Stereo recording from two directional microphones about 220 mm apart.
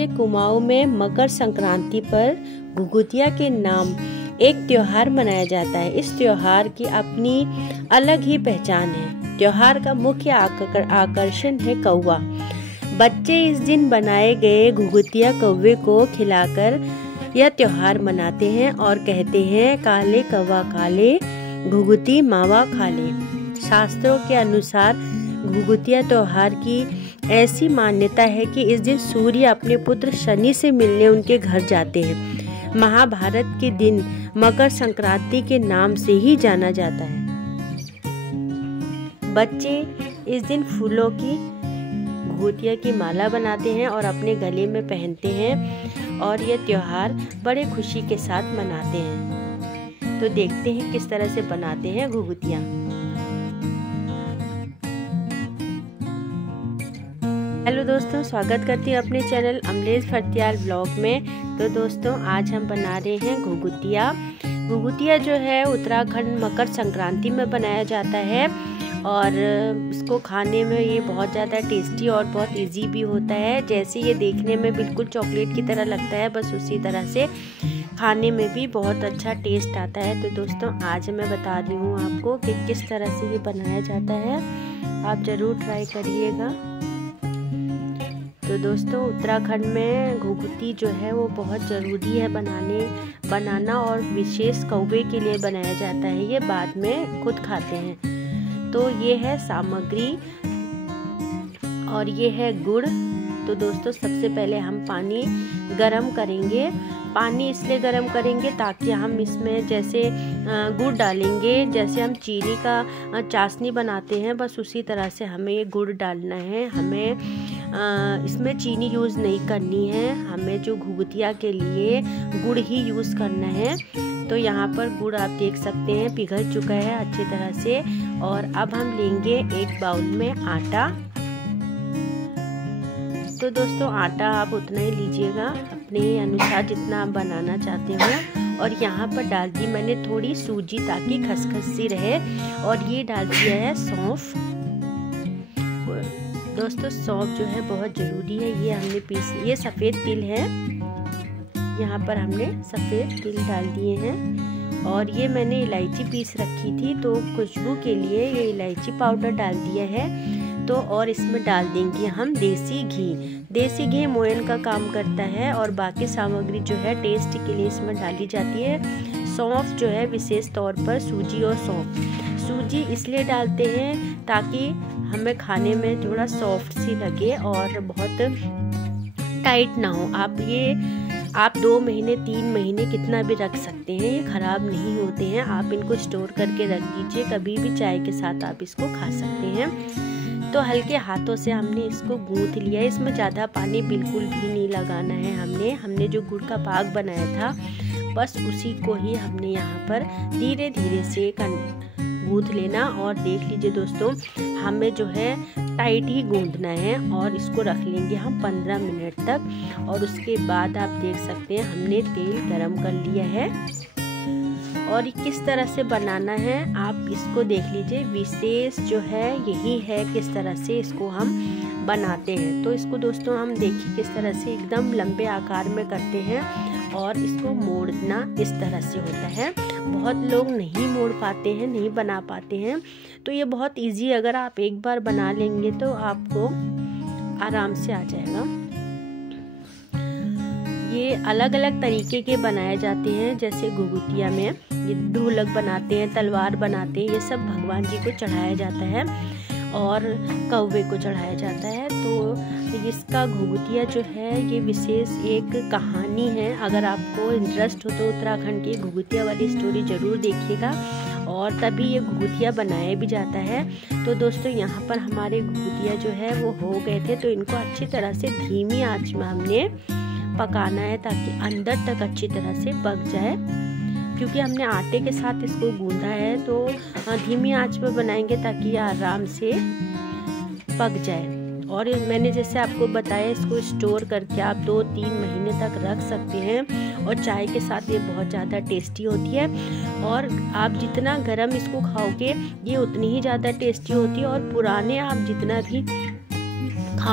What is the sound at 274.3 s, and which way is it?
Speech, 5° right (ahead or behind).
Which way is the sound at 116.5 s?
5° right (ahead or behind).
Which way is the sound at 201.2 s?
5° right (ahead or behind).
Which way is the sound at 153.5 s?
10° right (ahead or behind).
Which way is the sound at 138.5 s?
5° right (ahead or behind).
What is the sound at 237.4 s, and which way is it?
Speech, 5° right (ahead or behind).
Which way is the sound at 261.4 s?
5° right (ahead or behind).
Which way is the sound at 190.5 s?
5° right (ahead or behind).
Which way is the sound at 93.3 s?
5° right (ahead or behind).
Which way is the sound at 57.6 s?
Centre (ahead or behind).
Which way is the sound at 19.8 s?
35° left (ahead or behind).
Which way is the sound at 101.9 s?
10° right (ahead or behind).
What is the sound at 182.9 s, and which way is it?
Speech, 5° right (ahead or behind).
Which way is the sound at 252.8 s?
5° right (ahead or behind).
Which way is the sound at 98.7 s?
10° right (ahead or behind).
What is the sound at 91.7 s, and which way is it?
Speech, 5° right (ahead or behind).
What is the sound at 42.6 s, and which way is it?
Speech, 5° right (ahead or behind).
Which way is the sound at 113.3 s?
5° right (ahead or behind).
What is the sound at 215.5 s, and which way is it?
Speech, 5° right (ahead or behind).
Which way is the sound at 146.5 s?
5° right (ahead or behind).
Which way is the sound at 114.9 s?
5° right (ahead or behind).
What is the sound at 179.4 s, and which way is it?
Speech, 5° right (ahead or behind).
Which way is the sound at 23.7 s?
35° left (ahead or behind).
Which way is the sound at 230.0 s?
5° right (ahead or behind).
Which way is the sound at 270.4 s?
5° right (ahead or behind).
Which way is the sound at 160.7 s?
5° right (ahead or behind).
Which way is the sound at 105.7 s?
5° right (ahead or behind).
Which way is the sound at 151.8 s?
5° right (ahead or behind).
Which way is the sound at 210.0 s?
5° right (ahead or behind).